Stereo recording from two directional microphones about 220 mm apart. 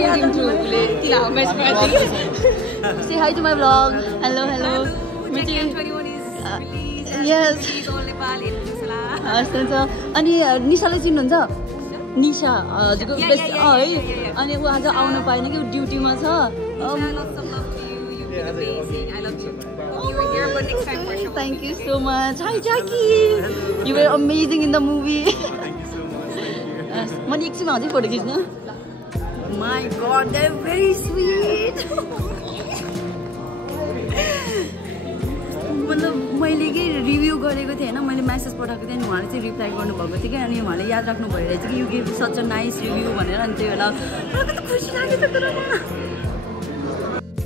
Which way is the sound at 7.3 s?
5° left (ahead or behind).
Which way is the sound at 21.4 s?
5° left (ahead or behind).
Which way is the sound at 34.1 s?
10° right (ahead or behind).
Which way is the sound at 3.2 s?
25° left (ahead or behind).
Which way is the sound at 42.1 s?
10° right (ahead or behind).